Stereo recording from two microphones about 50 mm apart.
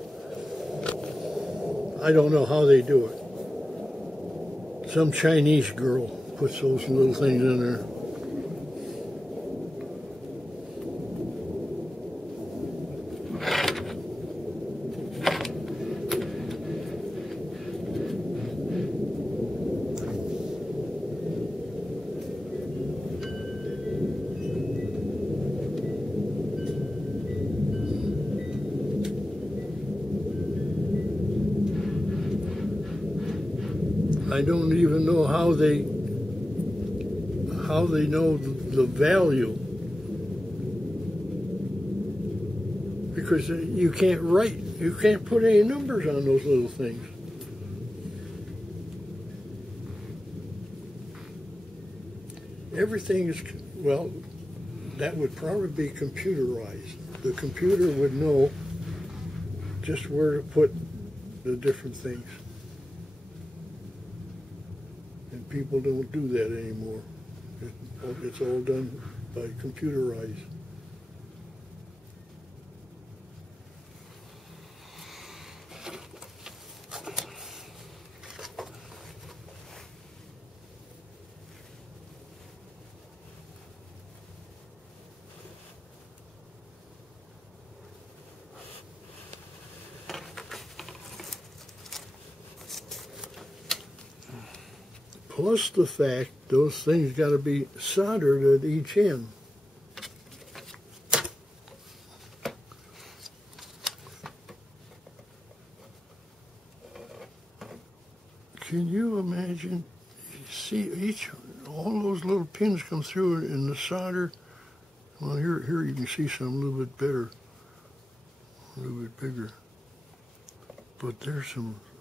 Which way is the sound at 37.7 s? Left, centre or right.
Centre.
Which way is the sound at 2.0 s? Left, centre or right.
Centre.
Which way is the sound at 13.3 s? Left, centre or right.
Centre.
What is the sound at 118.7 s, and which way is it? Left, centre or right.
Speech, centre.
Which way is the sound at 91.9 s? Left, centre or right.
Centre.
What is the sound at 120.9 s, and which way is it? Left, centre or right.
Speech, centre.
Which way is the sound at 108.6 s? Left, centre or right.
Centre.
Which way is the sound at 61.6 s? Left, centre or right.
Centre.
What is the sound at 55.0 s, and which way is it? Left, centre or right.
Speech, centre.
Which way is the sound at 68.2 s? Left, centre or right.
Centre.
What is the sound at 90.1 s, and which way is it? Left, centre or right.
Patter, centre.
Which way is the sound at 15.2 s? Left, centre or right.
Centre.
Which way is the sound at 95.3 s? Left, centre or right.
Centre.